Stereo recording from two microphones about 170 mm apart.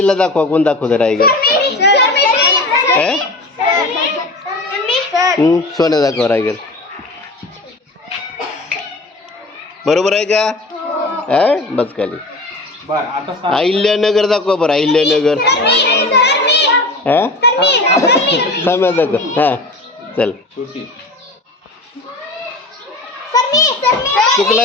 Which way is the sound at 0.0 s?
5° left (ahead or behind).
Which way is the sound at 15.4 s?
80° left.